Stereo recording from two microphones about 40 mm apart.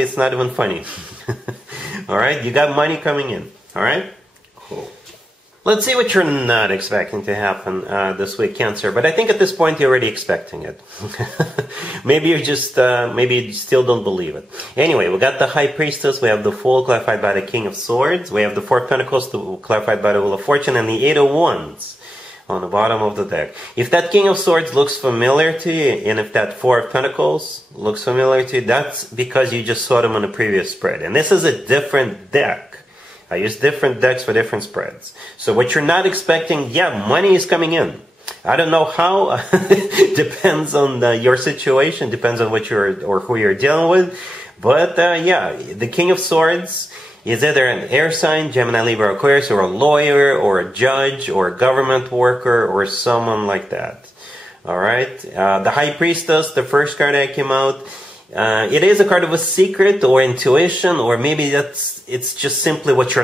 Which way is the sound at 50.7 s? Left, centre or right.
Right.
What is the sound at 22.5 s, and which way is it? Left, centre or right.
Speech, right.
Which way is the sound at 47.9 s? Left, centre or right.
Right.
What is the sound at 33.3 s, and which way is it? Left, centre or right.
Speech, right.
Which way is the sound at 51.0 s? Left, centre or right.
Centre.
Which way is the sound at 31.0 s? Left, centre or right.
Right.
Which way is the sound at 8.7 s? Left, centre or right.
Right.